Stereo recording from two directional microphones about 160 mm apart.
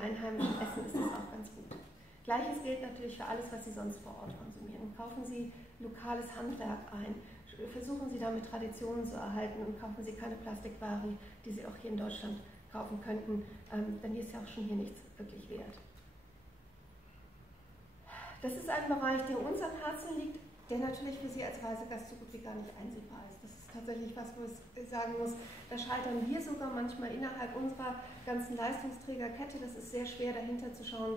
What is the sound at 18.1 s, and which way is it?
A woman's voice, 10° left (ahead or behind).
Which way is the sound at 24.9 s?
20° left (ahead or behind).